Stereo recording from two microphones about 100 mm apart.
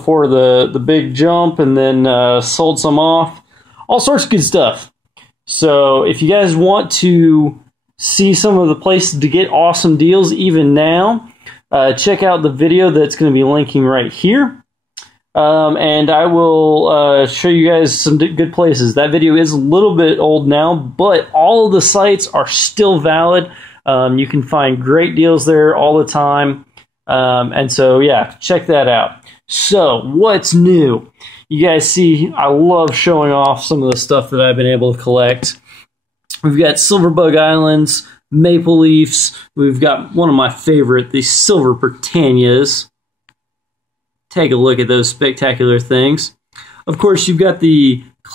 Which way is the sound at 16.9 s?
45° right (ahead or behind).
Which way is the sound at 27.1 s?
25° right (ahead or behind).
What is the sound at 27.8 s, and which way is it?
Speech, 45° right (ahead or behind).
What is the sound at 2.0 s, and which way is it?
Mantra, 20° right (ahead or behind).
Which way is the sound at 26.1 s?
15° right (ahead or behind).